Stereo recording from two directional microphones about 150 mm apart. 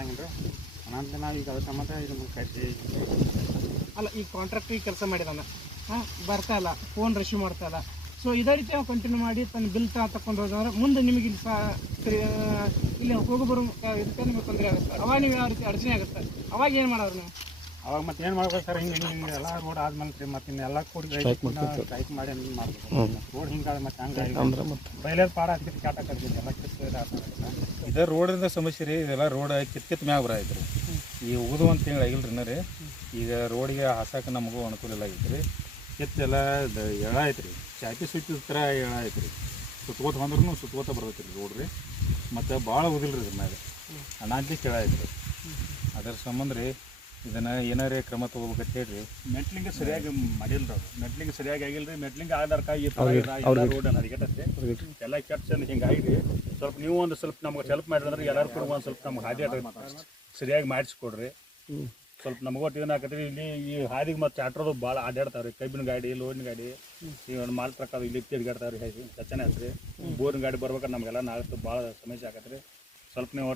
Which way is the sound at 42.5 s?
15° left (ahead or behind).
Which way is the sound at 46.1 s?
10° left (ahead or behind).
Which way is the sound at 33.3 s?
5° left (ahead or behind).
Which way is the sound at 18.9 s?
20° right (ahead or behind).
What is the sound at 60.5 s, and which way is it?
Speech, 5° left (ahead or behind).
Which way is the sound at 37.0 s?
15° left (ahead or behind).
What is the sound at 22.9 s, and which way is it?
Speech, 40° right (ahead or behind).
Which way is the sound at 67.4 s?
Centre (ahead or behind).